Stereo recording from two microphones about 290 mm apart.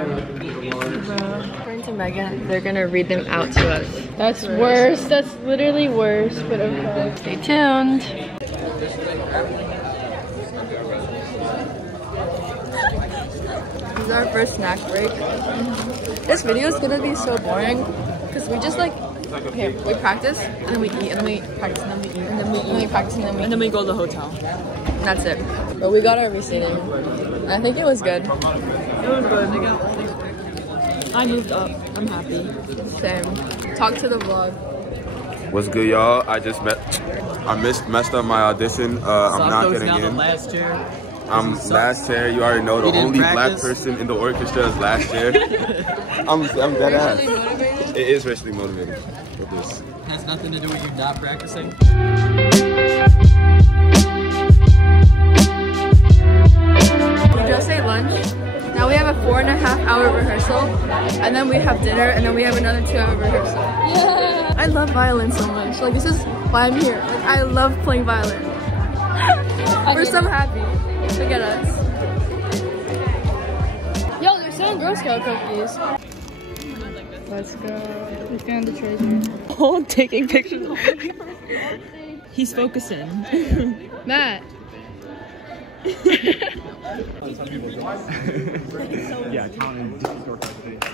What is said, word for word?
According to Megan, they're gonna read them out to us. That's worse. That's literally worse, but okay. Stay tuned. This is our first snack break. Mm-hmm. This video is gonna be so boring because we just like, okay, we practice and then we eat and then we practice and then we eat and then we eat and then we practice and then we and then we go to the hotel. And that's it. But we got our reseating. And I think it was good. It was good. I moved up. I'm happy. Same. Talk to the vlog. What's good, y'all? I just met. I missed messed up my audition. Uh, I'm not getting in. Last year. I'm last chair. You already know the only practice. Black person in the orchestra is last chair. I'm I'm dead ass. It is racially motivated with this. It has nothing to do with you not practicing. We just ate lunch. Now we have a four and a half hour rehearsal, and then we have dinner, and then we have another two hour rehearsal. Yeah. I love violin so much. Like, this is why I'm here. Like, I love playing violin. We're so happy. Look at us. Yo, they're selling Girl Scout cookies. Let's go. We found the treasure. Oh, taking pictures. He's focusing. Matt. Yeah, Tom and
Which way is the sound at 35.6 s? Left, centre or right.
Centre.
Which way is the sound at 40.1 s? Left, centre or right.
Centre.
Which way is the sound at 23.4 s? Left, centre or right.
Centre.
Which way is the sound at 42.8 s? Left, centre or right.
Centre.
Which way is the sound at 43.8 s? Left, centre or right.
Centre.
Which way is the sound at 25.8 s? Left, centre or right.
Centre.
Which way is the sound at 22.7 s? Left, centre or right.
Centre.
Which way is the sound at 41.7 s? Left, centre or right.
Centre.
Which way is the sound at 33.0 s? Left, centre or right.
Centre.